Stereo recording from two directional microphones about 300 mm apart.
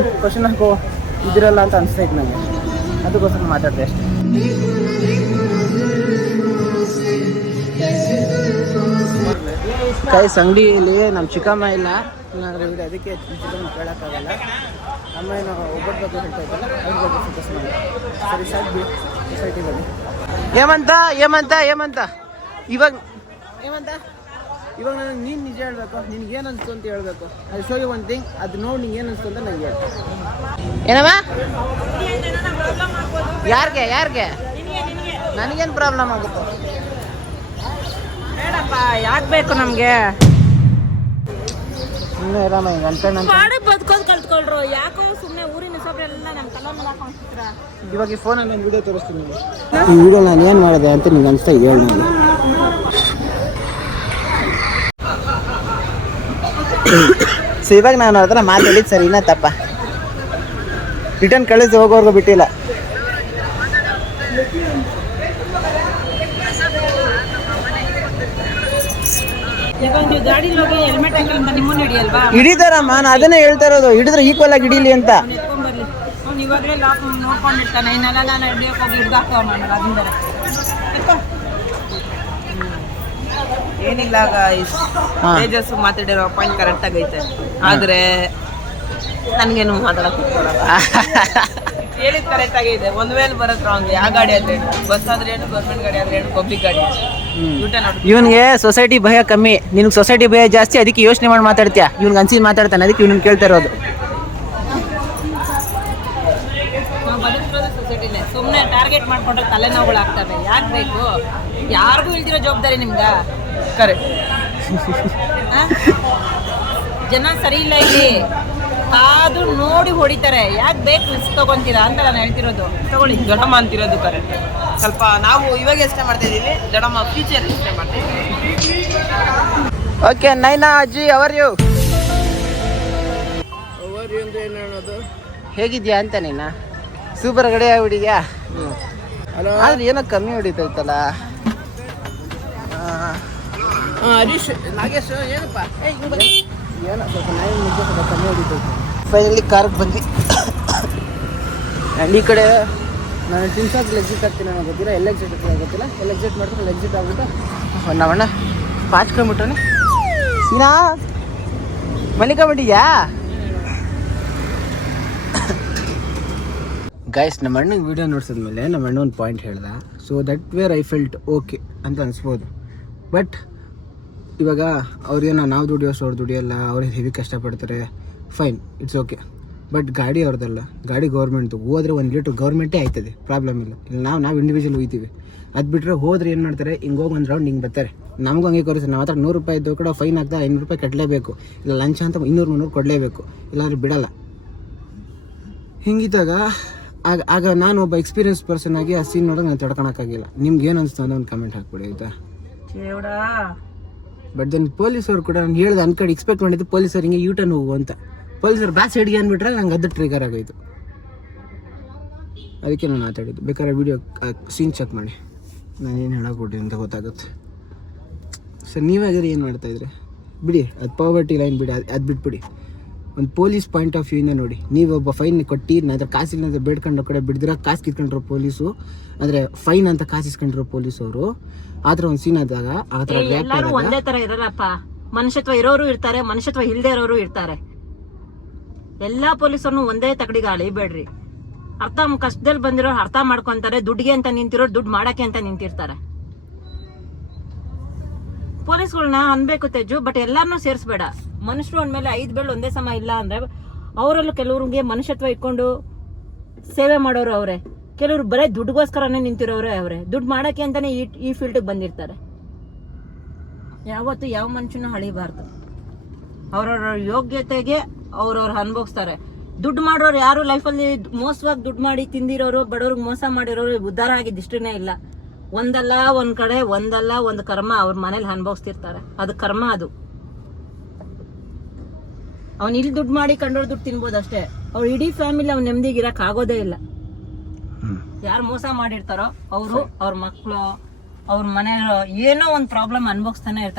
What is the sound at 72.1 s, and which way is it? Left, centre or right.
Speech, centre.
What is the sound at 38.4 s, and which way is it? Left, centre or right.
Speech, centre.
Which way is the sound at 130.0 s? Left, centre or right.
Centre.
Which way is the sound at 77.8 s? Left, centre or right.
Centre.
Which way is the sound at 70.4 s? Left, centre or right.
Centre.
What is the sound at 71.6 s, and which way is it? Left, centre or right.
Speech, left.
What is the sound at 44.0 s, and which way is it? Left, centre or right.
Speech, centre.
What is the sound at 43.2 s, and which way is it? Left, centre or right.
A woman's voice, left.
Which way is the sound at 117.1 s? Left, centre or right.
Centre.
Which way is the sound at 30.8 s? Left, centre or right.
Centre.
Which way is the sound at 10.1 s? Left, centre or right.
Centre.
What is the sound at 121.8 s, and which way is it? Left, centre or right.
Speech, left.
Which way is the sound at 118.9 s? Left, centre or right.
Left.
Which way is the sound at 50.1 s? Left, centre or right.
Centre.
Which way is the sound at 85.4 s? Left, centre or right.
Centre.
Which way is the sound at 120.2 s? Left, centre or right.
Centre.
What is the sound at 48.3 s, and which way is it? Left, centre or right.
A man's voice, centre.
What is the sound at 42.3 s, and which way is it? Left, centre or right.
Speech, centre.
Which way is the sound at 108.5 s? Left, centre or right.
Centre.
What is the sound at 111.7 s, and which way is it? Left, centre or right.
Speech, centre.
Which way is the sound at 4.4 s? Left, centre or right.
Centre.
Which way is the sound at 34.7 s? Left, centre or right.
Centre.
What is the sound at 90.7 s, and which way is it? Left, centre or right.
Speech, centre.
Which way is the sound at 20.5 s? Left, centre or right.
Centre.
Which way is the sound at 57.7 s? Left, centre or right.
Centre.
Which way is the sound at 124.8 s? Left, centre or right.
Centre.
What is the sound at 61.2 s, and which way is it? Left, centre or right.
Speech, centre.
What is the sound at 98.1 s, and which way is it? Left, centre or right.
Speech, centre.